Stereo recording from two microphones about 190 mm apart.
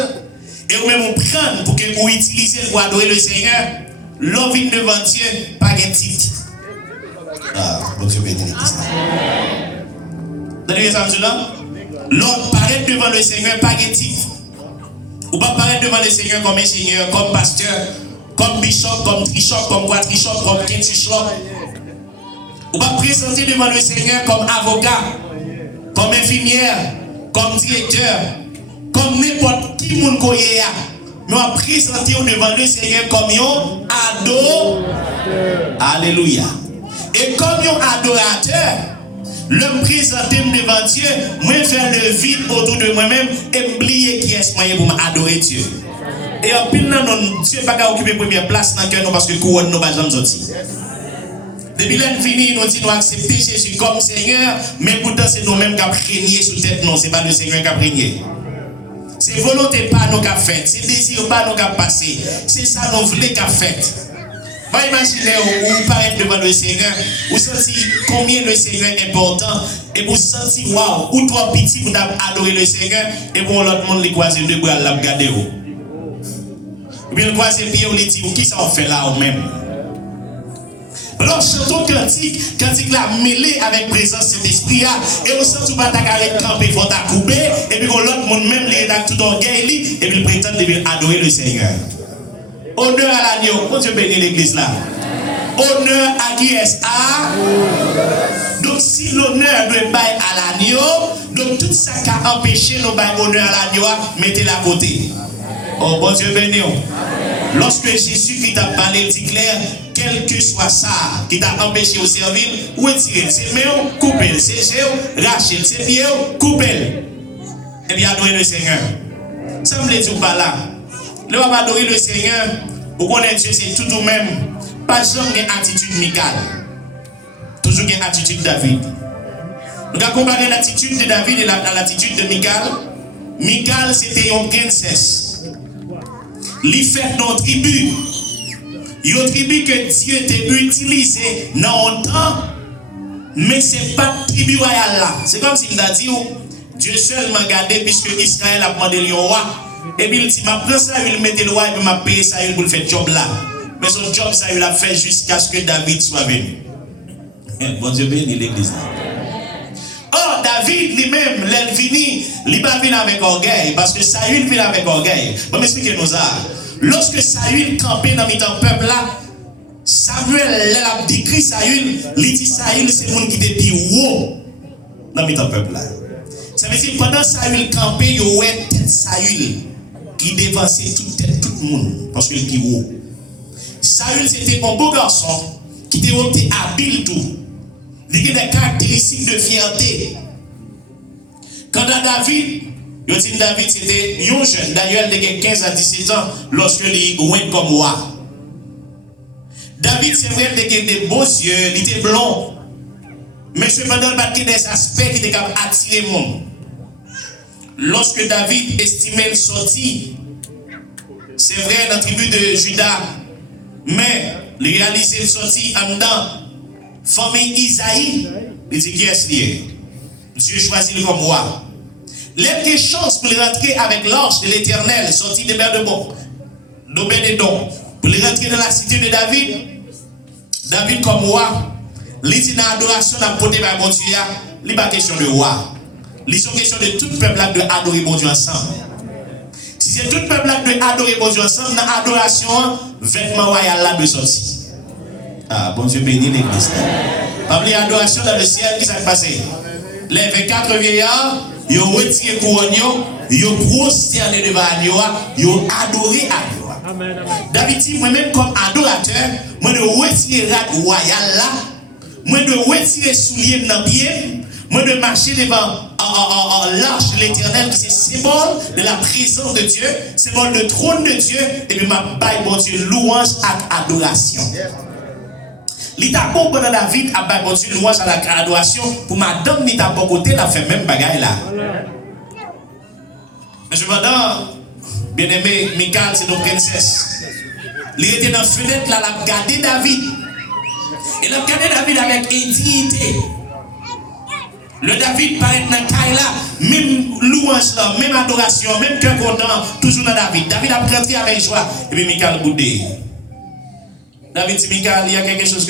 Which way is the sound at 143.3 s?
15° left (ahead or behind).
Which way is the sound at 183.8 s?
20° left (ahead or behind).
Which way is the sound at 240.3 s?
20° left (ahead or behind).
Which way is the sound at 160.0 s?
20° left (ahead or behind).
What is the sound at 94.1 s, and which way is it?
Music, 20° left (ahead or behind).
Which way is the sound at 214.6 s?
15° left (ahead or behind).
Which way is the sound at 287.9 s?
15° left (ahead or behind).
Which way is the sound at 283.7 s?
15° left (ahead or behind).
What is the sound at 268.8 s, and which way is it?
Speech, 20° left (ahead or behind).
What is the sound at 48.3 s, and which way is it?
Speech, 15° left (ahead or behind).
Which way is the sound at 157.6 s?
20° left (ahead or behind).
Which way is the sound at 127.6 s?
15° left (ahead or behind).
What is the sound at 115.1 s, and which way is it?
Speech, 15° left (ahead or behind).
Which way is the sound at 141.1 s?
15° left (ahead or behind).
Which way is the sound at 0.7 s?
15° left (ahead or behind).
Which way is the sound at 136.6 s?
15° left (ahead or behind).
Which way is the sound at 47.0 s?
15° left (ahead or behind).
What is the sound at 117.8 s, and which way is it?
A man's voice, 15° left (ahead or behind).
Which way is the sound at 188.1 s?
20° left (ahead or behind).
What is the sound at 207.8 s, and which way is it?
Speech, 20° left (ahead or behind).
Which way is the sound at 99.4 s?
15° left (ahead or behind).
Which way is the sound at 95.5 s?
20° left (ahead or behind).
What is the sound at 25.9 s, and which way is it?
Music, 20° left (ahead or behind).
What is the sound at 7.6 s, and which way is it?
Music, 15° left (ahead or behind).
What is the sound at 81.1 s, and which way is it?
Speech, 20° left (ahead or behind).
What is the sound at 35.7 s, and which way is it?
Music, 20° left (ahead or behind).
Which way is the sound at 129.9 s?
15° left (ahead or behind).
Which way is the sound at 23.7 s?
20° left (ahead or behind).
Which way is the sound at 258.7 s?
20° left (ahead or behind).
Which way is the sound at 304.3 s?
15° left (ahead or behind).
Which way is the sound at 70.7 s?
20° left (ahead or behind).